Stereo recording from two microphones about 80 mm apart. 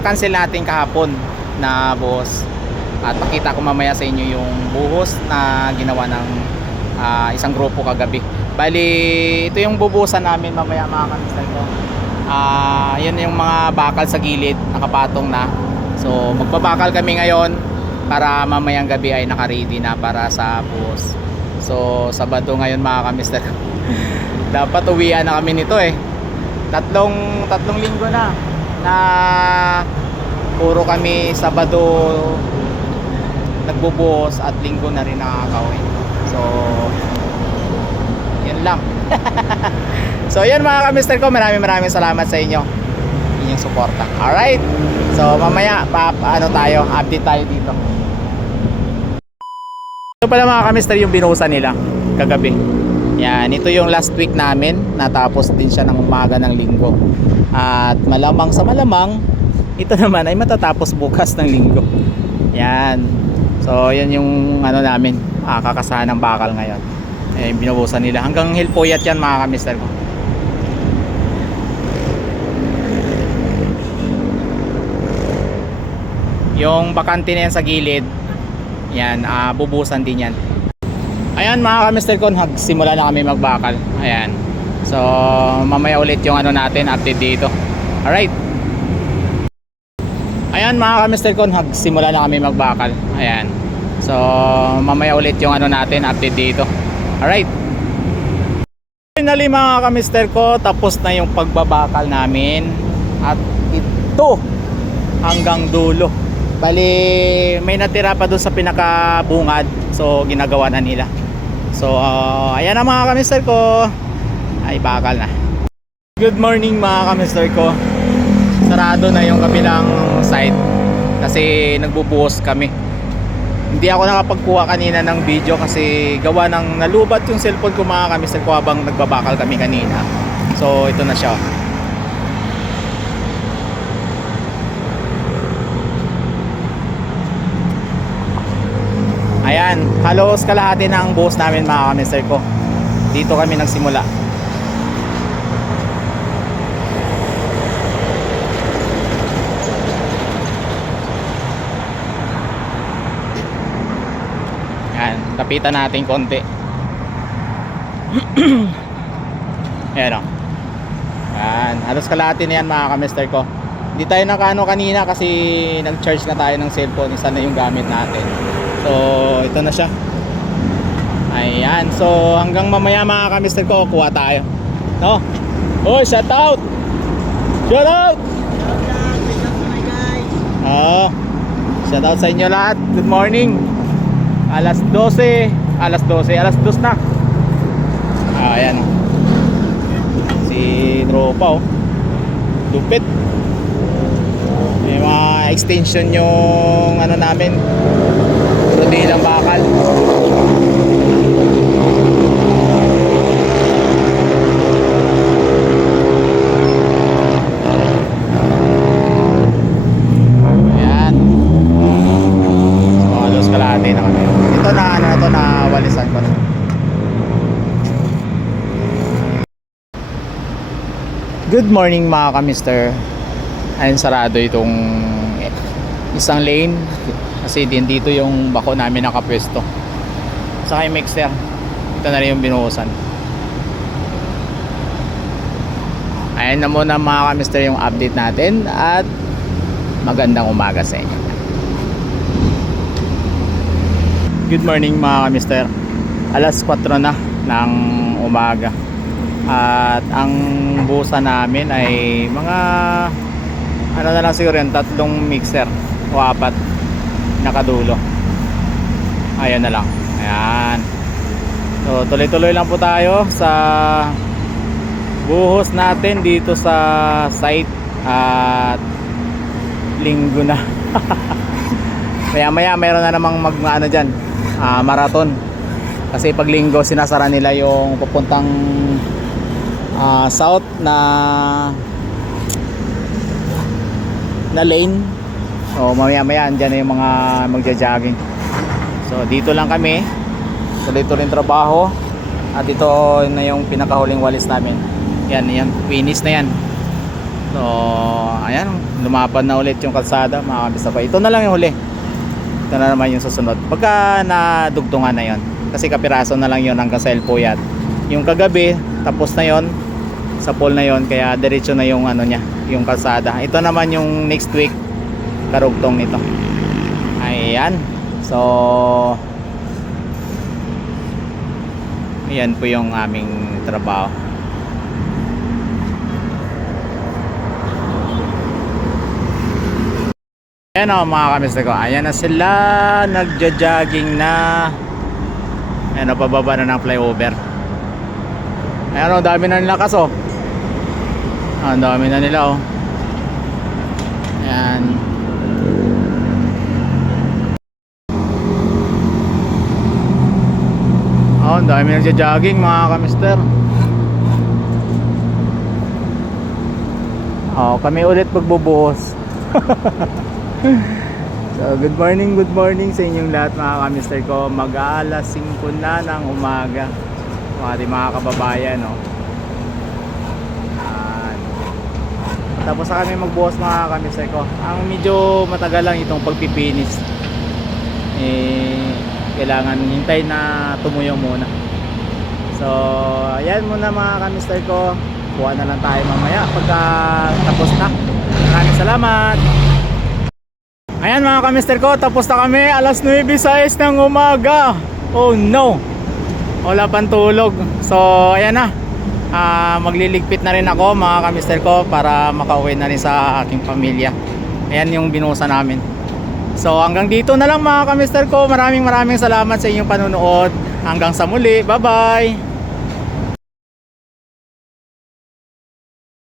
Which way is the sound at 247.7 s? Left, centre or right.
Left.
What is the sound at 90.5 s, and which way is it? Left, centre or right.
Vehicle, centre.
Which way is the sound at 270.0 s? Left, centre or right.
Left.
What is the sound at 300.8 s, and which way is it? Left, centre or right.
Speech, left.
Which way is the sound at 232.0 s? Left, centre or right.
Centre.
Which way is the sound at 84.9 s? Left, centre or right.
Left.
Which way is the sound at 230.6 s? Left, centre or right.
Right.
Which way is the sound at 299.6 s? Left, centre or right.
Left.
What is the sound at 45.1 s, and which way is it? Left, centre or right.
Speech, left.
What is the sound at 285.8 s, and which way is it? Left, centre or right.
Speech, left.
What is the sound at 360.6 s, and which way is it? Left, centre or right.
Speech, right.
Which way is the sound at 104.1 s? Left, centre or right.
Left.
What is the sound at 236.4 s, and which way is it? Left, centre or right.
Speech, centre.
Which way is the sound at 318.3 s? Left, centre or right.
Centre.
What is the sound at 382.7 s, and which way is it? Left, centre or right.
Speech, right.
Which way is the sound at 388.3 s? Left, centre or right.
Centre.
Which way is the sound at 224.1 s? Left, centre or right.
Left.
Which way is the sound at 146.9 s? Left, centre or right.
Centre.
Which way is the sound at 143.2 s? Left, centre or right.
Left.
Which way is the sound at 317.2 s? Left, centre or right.
Centre.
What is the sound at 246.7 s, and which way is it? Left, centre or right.
Speech, centre.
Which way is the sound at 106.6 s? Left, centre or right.
Left.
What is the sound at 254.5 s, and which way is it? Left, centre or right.
Speech, left.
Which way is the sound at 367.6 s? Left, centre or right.
Right.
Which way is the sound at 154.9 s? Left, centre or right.
Centre.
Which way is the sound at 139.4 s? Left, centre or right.
Centre.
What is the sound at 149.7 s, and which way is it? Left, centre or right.
Train, centre.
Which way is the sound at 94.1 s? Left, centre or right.
Left.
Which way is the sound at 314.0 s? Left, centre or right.
Left.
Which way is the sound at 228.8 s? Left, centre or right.
Left.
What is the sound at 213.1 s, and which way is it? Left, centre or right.
Vehicle, left.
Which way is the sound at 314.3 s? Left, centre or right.
Centre.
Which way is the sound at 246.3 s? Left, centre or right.
Left.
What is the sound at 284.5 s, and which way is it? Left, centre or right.
Speech, left.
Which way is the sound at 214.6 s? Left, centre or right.
Left.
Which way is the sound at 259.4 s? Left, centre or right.
Left.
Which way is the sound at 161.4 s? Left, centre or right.
Left.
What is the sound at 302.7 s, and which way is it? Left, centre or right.
Speech, centre.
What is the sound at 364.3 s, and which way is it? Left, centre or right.
Speech, centre.